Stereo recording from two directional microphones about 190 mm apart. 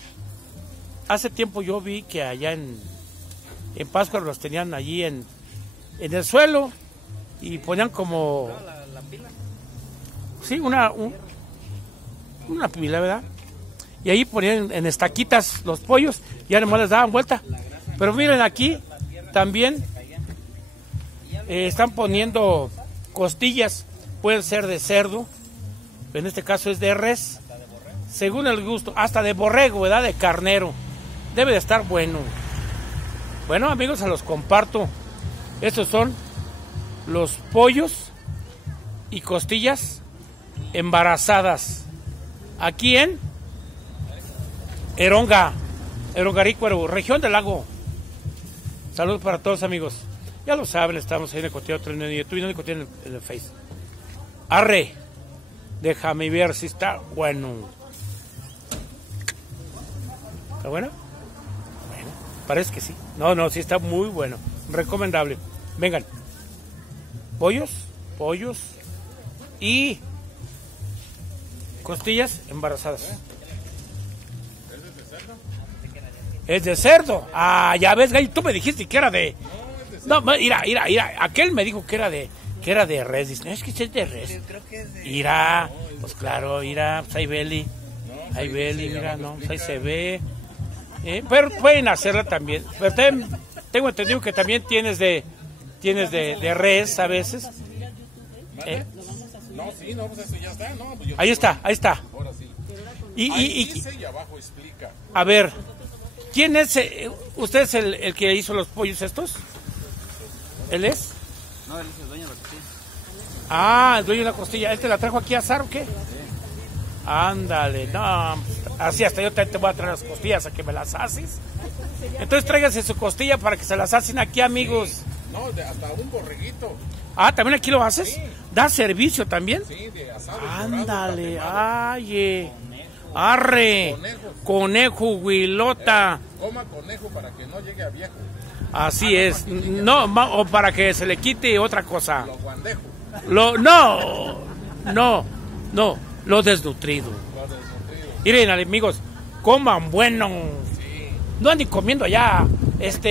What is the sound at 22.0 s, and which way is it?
Speech, 5° right (ahead or behind).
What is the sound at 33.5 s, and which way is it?
Speech, centre (ahead or behind).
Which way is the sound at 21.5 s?
5° right (ahead or behind).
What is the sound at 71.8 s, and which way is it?
Speech, 5° right (ahead or behind).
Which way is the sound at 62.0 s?
Centre (ahead or behind).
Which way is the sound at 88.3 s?
Centre (ahead or behind).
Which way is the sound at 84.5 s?
45° left (ahead or behind).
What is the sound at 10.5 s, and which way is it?
A man's voice, 5° right (ahead or behind).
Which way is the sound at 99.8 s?
45° left (ahead or behind).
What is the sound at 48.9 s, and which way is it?
Speech, centre (ahead or behind).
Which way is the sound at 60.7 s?
Centre (ahead or behind).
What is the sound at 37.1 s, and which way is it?
Speech, centre (ahead or behind).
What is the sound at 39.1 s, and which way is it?
Speech, centre (ahead or behind).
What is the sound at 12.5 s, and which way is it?
A man's voice, 5° right (ahead or behind).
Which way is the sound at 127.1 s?
5° right (ahead or behind).